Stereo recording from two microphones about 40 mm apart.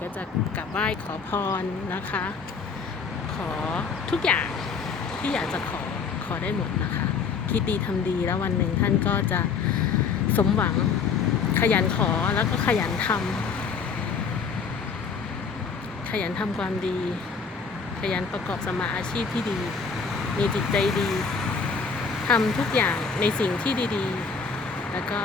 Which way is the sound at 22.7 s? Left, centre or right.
Left.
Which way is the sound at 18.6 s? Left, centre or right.
Left.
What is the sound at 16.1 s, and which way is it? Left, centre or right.
Speech, left.